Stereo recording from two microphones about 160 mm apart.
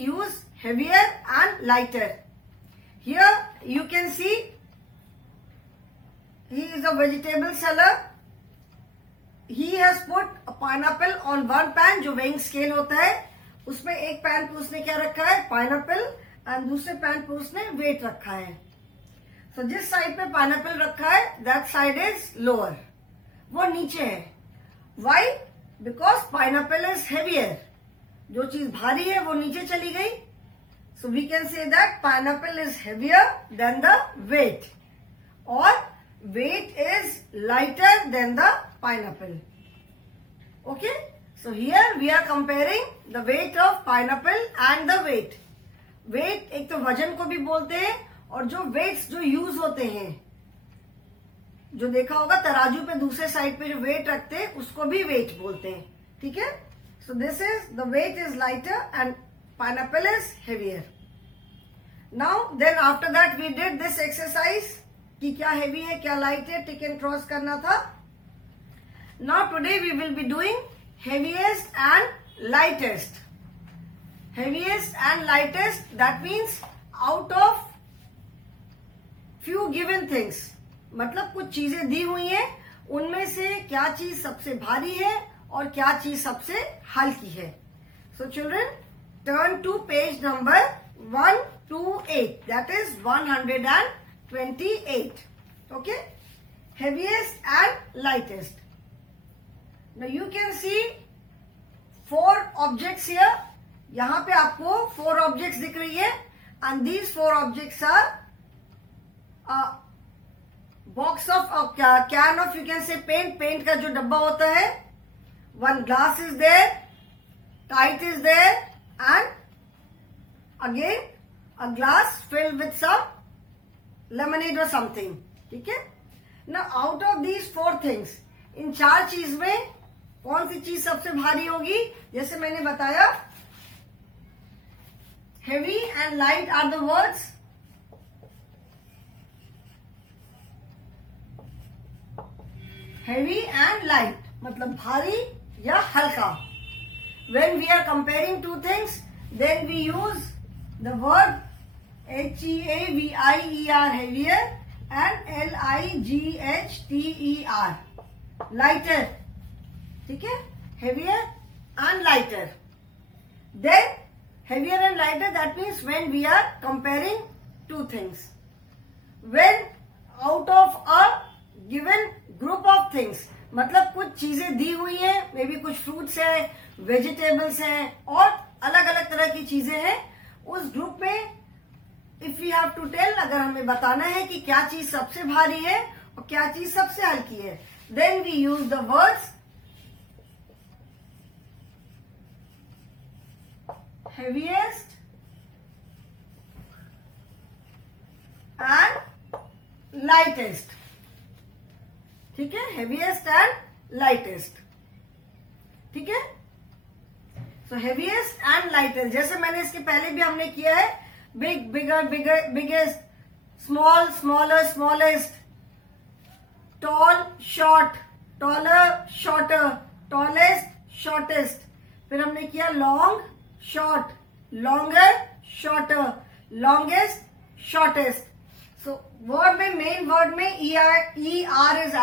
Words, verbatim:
use heavier and lighter. Here you can see he is a vegetable seller. He has put a pineapple on one pan, जो weighing scale होता है उसमें एक pan पे उसने क्या रखा है, पाइनएप्पल, और दूसरे पैन पे उसने वेट रखा है. तो जिस साइड पे पाइनएप्पल रखा है दैट साइड इज लोअर, वो नीचे है. Y? Because pineapple is heavier. जो चीज भारी है वो नीचे चली गई. So we can say that pineapple is heavier then the wait, और wait is lighter than the pineapple. Okay, so here we are comparing the weight of pineapple and the weight. Weight एक तो वजन को भी बोलते हैं, और जो weights जो यूज होते हैं, जो देखा होगा तराजू पे दूसरे साइड पे जो वेट रखते हैं उसको भी weight बोलते हैं. ठीक है. So this is the weight is lighter and pineapple is heavier. Now then after that we did this exercise कि क्या heavy है क्या light है, tick and cross करना था. Now today we will be doing heaviest and lightest. Heaviest and lightest, that means out of few given things. मतलब कुछ चीजें दी हुई हैं, उनमें से क्या चीज सबसे भारी है और क्या चीज सबसे हल्की है. So children, turn to page number one twenty-eight. That is one hundred twenty-eight. Okay? Heaviest and lightest. Now you can see four objects here. यहाँ पे आपको four objects दिख रही है, and these four objects are a box of a can of you can say paint. Paint का जो डब्बा होता है. One glass is there, tight is there, and again a glass filled with some lemonade or something. ठीक है. Now out of these four things, इन चार चीज में कौन सी चीज सबसे भारी होगी? जैसे मैंने बताया, heavy and light are the words. Heavy and light मतलब भारी या हल्का. When we are comparing two things, then we use the word H E A V I E R, heavier, and L I G H T E R, lighter. ठीक है. Heavier and lighter. Then heavier and lighter, that means when we are comparing two things. When out of a given group of things, मतलब कुछ चीजें दी हुई हैं, may be कुछ fruits है, vegetables हैं, और अलग अलग तरह की चीजें हैं. उस ग्रुप में if we have to tell, अगर हमें बताना है कि क्या चीज सबसे भारी है और क्या चीज सबसे हल्की है, then we use the words heaviest and lightest. ठीक है. heaviest and lightest. ठीक है. so heaviest and lightest, जैसे मैंने इसके पहले भी हमने किया है, big, bigger, bigger, biggest, small, smaller, smallest, tall, short, taller, shorter, tallest, shortest. फिर हमने किया long, short, longer, shorter, longest, shortest. So word में, main word में E R, E R is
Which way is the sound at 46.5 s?
Centre (ahead or behind).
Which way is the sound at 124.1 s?
Centre (ahead or behind).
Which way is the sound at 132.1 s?
Centre (ahead or behind).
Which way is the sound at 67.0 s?
Centre (ahead or behind).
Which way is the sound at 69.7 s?
5° left (ahead or behind).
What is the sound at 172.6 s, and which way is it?
A woman's voice, 10° left (ahead or behind).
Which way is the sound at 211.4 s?
10° left (ahead or behind).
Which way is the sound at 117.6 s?
10° left (ahead or behind).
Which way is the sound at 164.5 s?
15° left (ahead or behind).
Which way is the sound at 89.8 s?
10° left (ahead or behind).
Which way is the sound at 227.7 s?
10° left (ahead or behind).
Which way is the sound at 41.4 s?
5° left (ahead or behind).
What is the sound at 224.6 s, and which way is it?
A woman's voice, 10° left (ahead or behind).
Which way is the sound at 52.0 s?
Centre (ahead or behind).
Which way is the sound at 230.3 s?
10° left (ahead or behind).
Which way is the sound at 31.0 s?
10° left (ahead or behind).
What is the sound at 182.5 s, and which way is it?
A woman's voice, 15° left (ahead or behind).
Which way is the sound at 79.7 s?
5° left (ahead or behind).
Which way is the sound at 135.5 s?
15° left (ahead or behind).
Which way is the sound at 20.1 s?
10° left (ahead or behind).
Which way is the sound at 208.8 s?
10° left (ahead or behind).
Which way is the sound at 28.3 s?
10° left (ahead or behind).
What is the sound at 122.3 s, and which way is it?
A woman's voice, 10° left (ahead or behind).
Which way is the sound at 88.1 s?
10° left (ahead or behind).